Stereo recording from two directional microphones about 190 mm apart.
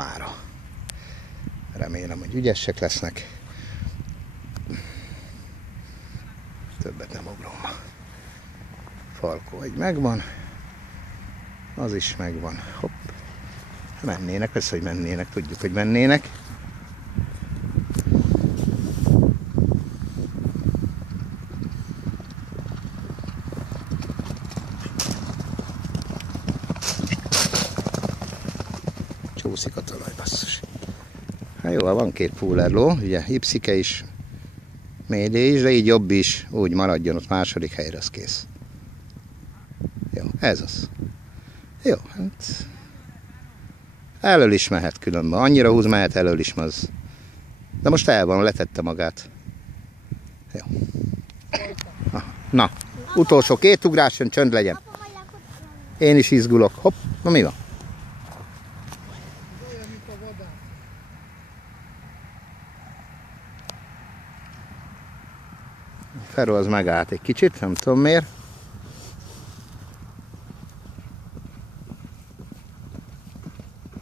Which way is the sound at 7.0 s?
15° right (ahead or behind).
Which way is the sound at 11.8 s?
15° right (ahead or behind).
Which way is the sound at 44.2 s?
10° right (ahead or behind).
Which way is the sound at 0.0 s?
20° right (ahead or behind).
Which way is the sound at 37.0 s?
10° right (ahead or behind).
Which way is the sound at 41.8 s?
10° right (ahead or behind).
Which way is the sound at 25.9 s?
40° right (ahead or behind).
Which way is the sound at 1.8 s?
10° right (ahead or behind).